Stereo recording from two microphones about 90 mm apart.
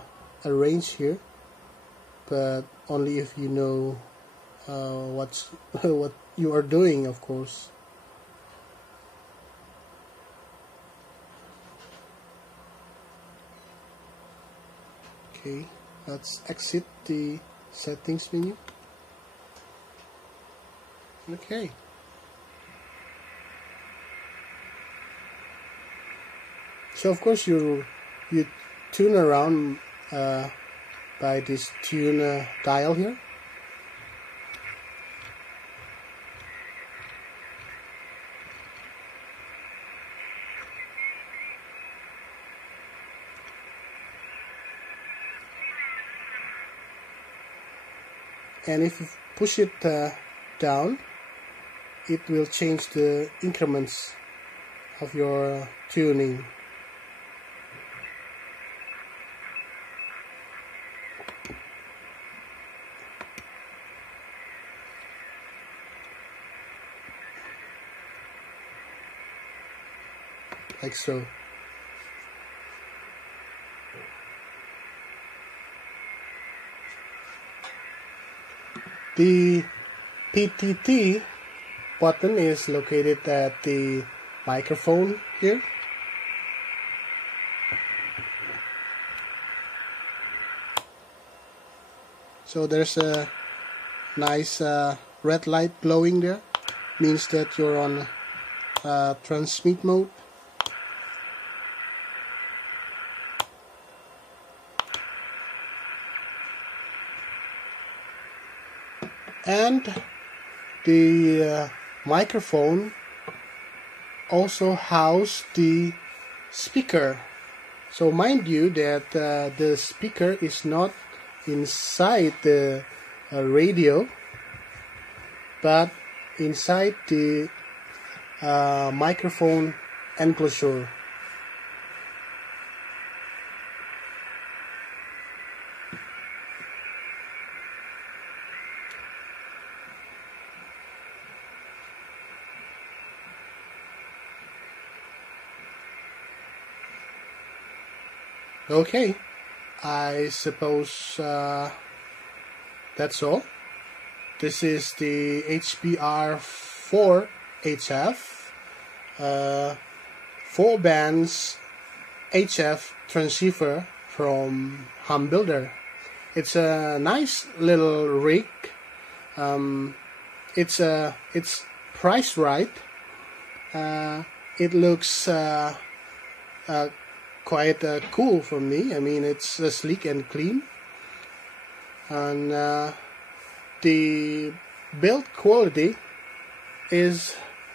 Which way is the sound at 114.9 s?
5° left (ahead or behind).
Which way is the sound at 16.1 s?
40° left (ahead or behind).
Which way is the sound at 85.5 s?
55° left (ahead or behind).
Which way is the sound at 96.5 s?
50° left (ahead or behind).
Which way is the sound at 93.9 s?
55° left (ahead or behind).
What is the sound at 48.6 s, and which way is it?
Speech, 45° left (ahead or behind).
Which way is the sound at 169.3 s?
20° left (ahead or behind).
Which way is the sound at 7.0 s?
50° left (ahead or behind).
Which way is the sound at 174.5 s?
5° left (ahead or behind).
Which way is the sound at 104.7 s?
55° left (ahead or behind).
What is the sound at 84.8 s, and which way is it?
Speech, 60° left (ahead or behind).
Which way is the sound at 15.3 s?
30° left (ahead or behind).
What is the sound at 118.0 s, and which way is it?
Speech, 15° left (ahead or behind).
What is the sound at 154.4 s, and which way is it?
Speech, 5° left (ahead or behind).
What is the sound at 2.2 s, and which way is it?
Speech, 45° left (ahead or behind).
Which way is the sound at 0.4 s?
35° left (ahead or behind).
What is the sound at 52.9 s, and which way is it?
Speech, 35° left (ahead or behind).